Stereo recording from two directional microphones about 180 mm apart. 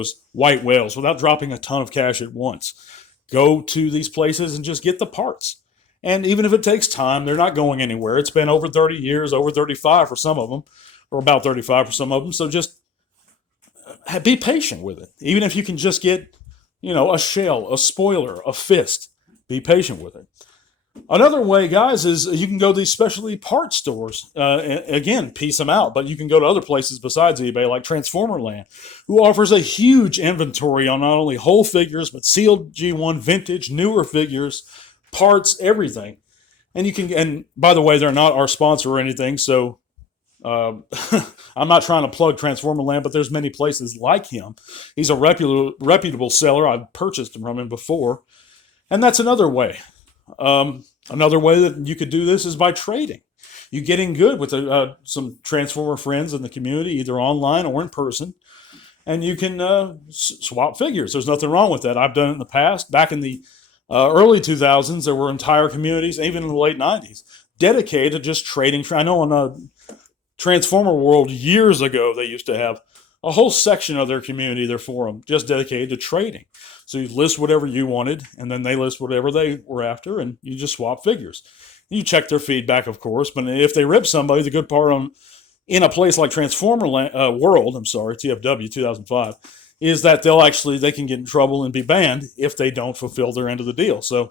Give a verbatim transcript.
white whales without dropping a ton of cash at once. Go to these places and just get the parts. And even if it takes time, they're not going anywhere. It's been over thirty years, over thirty-five for some of them, or about thirty-five for some of them. So just be patient with it. Even if you can just get, you know, a shell, a spoiler, a fist, be patient with it. Another way, guys, is you can go to these specialty parts stores. Uh, again, piece them out, but you can go to other places besides eBay, like Transformerland, who offers a huge inventory on not only whole figures, but sealed G one, vintage, newer figures, parts, everything. And you can, and by the way, they're not our sponsor or anything, so uh, I'm not trying to plug Transformerland, but there's many places like him. He's a reputable, reputable seller. I've purchased from him before, and that's another way. Um, another way that you could do this is by trading. You getting good with uh, some Transformer friends in the community, either online or in person, and you can uh, s- swap figures. There's nothing wrong with that. I've done it in the past. Back in the uh, early two thousands, there were entire communities, even in the late nineties, dedicated to just trading. I know in a Transformer World years ago, they used to have a whole section of their community, their forum, just dedicated to trading. So you list whatever you wanted, and then they list whatever they were after, and you just swap figures. You check their feedback, of course, but if they rip somebody, the good part on in a place like Transformer uh, World, I'm sorry, T F W two thousand five, is that they'll actually, they can get in trouble and be banned if they don't fulfill their end of the deal. So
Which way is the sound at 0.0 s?
30° left (ahead or behind).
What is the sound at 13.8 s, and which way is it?
Speech, 40° left (ahead or behind).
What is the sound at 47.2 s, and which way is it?
Speech, 35° left (ahead or behind).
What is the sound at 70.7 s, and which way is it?
Speech, 30° left (ahead or behind).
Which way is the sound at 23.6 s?
30° left (ahead or behind).